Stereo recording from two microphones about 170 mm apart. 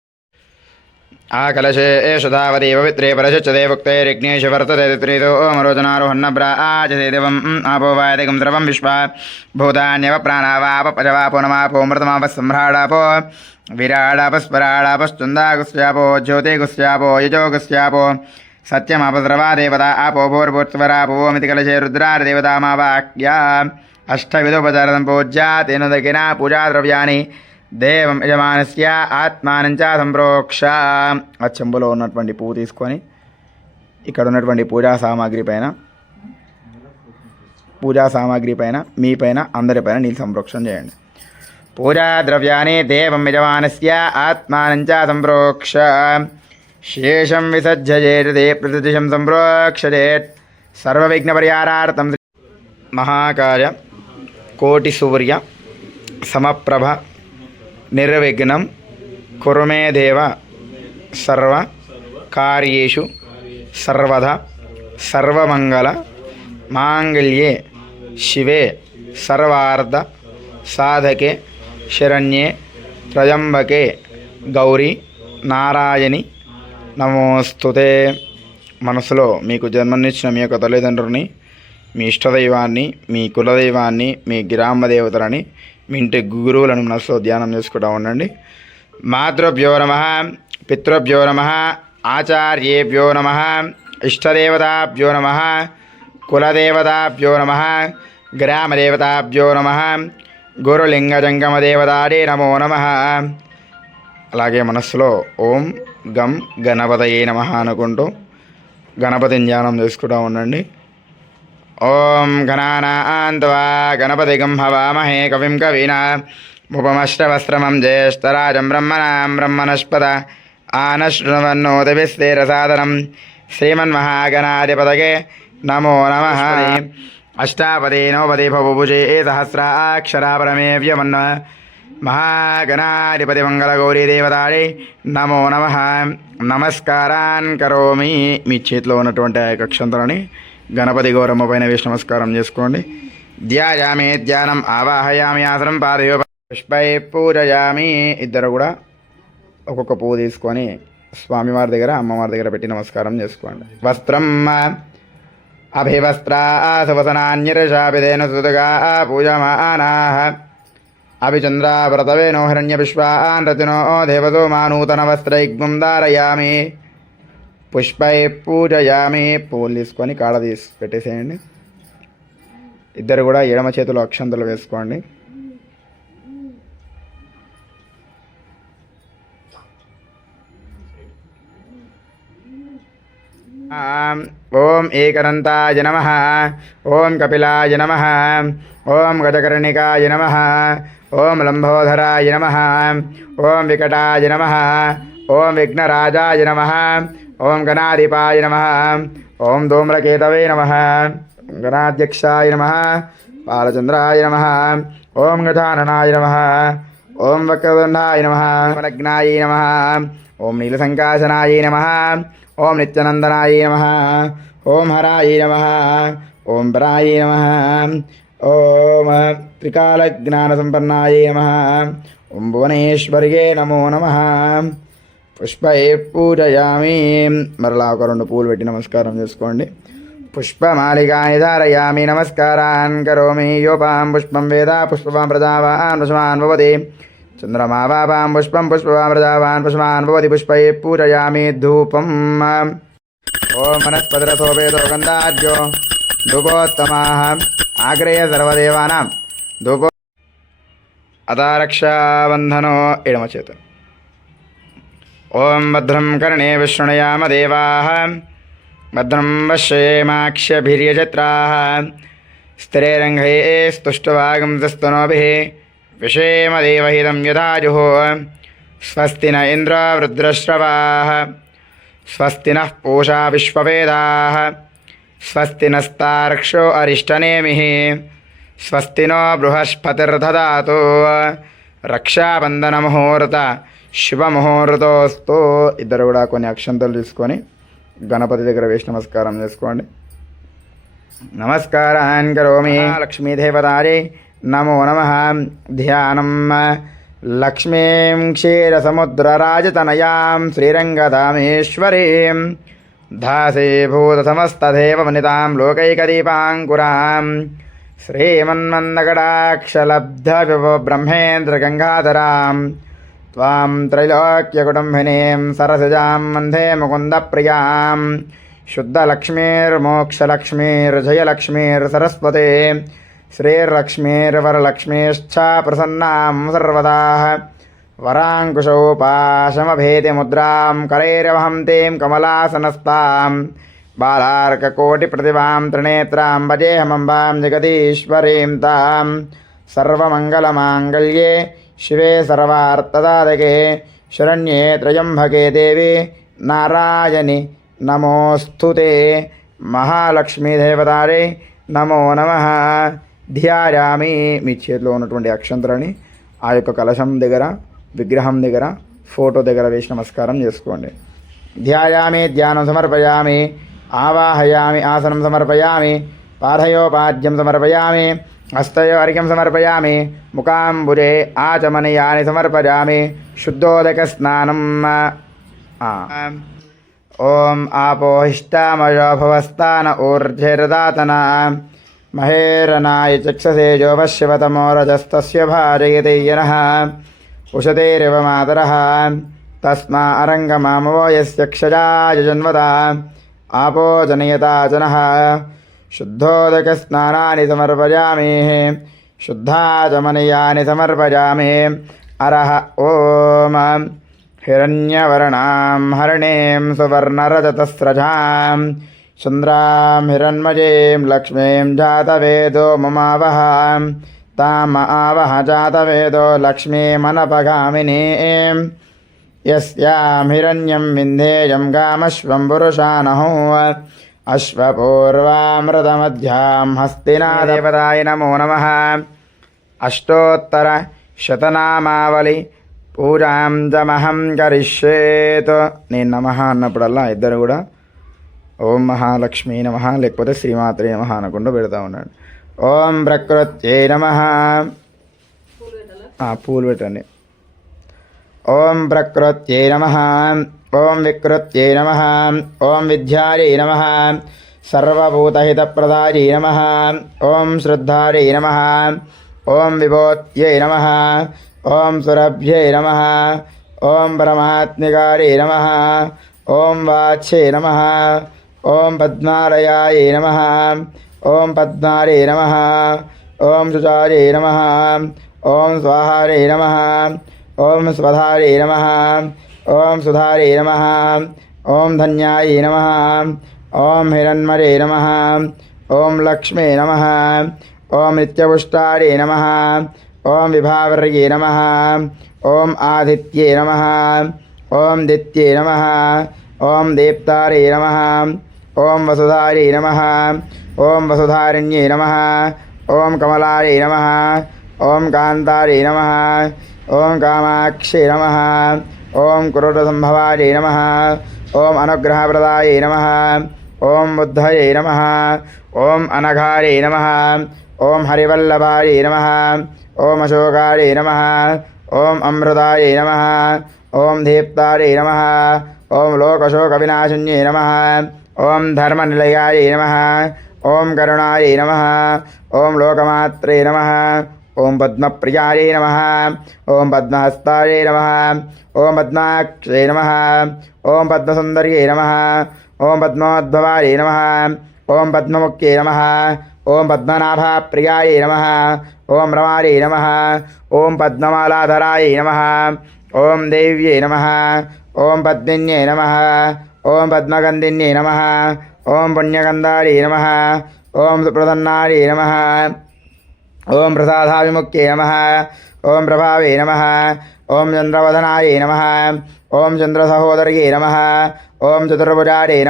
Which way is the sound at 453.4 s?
25° left (ahead or behind).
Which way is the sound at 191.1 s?
10° left (ahead or behind).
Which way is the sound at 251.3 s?
5° left (ahead or behind).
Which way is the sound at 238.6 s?
15° left (ahead or behind).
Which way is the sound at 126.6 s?
15° left (ahead or behind).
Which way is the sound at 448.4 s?
20° left (ahead or behind).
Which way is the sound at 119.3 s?
Centre (ahead or behind).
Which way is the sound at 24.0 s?
Centre (ahead or behind).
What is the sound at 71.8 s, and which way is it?
Speech, centre (ahead or behind).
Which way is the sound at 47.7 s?
Centre (ahead or behind).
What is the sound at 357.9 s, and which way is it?
A man's voice, 15° left (ahead or behind).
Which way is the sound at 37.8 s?
Centre (ahead or behind).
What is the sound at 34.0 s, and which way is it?
A man's voice, 5° right (ahead or behind).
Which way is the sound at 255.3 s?
10° left (ahead or behind).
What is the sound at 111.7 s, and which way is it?
Mantra, centre (ahead or behind).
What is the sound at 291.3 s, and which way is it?
Speech, 10° left (ahead or behind).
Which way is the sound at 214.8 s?
35° left (ahead or behind).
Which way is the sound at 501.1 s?
25° left (ahead or behind).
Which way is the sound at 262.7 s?
5° left (ahead or behind).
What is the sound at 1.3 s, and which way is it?
A man's voice, 5° left (ahead or behind).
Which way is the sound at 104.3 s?
Centre (ahead or behind).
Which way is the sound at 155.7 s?
20° left (ahead or behind).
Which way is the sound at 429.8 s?
10° left (ahead or behind).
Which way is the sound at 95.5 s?
5° left (ahead or behind).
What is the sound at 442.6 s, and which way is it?
Speech, 25° left (ahead or behind).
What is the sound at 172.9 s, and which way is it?
Speech, 15° left (ahead or behind).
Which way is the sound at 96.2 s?
Centre (ahead or behind).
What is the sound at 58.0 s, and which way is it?
Speech, centre (ahead or behind).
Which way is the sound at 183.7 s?
10° left (ahead or behind).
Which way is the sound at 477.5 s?
30° left (ahead or behind).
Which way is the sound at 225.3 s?
30° left (ahead or behind).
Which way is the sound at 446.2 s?
10° left (ahead or behind).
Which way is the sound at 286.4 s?
5° left (ahead or behind).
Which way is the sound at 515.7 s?
5° left (ahead or behind).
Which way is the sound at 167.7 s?
20° left (ahead or behind).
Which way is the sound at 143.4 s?
10° left (ahead or behind).